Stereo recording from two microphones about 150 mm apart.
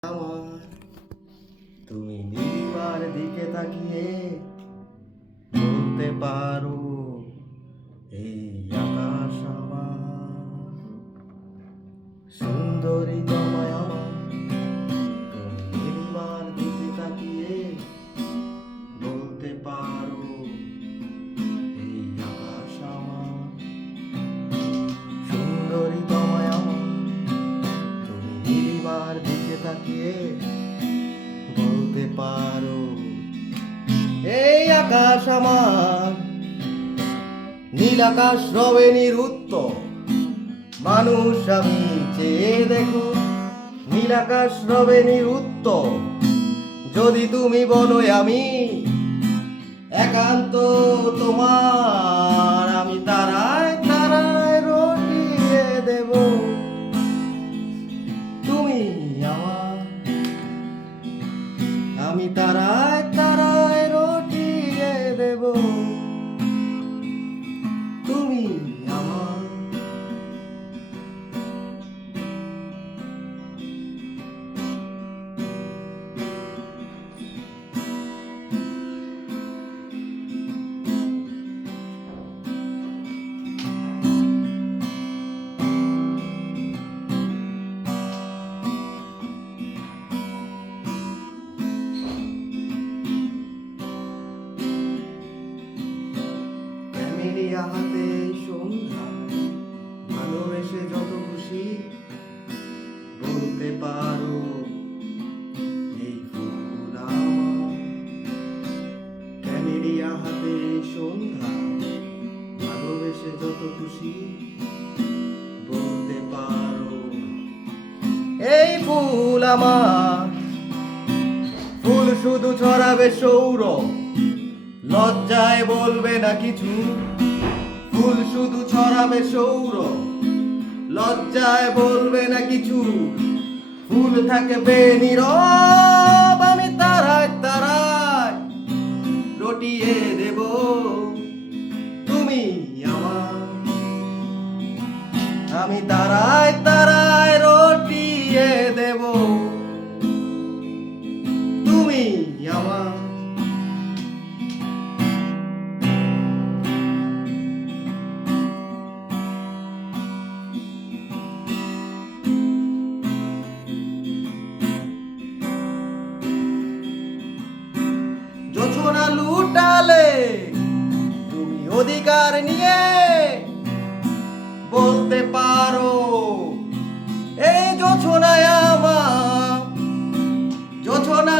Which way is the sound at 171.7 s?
5° left (ahead or behind).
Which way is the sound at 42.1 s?
25° left (ahead or behind).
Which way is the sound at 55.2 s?
20° left (ahead or behind).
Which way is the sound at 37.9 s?
30° right (ahead or behind).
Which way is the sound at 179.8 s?
15° right (ahead or behind).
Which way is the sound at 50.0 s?
40° right (ahead or behind).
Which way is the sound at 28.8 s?
10° right (ahead or behind).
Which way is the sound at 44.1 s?
15° left (ahead or behind).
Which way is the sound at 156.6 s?
25° right (ahead or behind).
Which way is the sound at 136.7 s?
5° left (ahead or behind).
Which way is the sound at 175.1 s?
Centre (ahead or behind).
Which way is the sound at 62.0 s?
50° right (ahead or behind).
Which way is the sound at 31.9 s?
30° right (ahead or behind).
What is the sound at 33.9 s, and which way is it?
Music, 60° right (ahead or behind).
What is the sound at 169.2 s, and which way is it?
Music, centre (ahead or behind).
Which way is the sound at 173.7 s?
20° right (ahead or behind).